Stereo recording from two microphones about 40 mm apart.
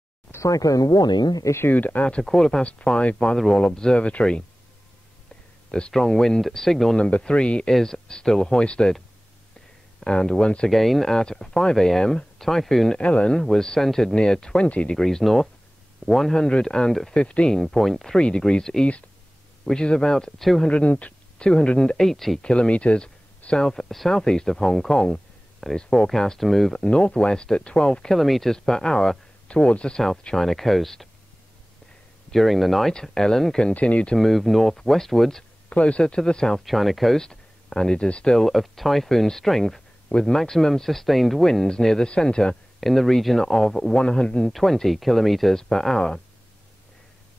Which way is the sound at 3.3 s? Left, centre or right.
Centre.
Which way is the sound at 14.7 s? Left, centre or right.
Left.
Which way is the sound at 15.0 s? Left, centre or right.
Centre.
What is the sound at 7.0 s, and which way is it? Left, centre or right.
Speech, left.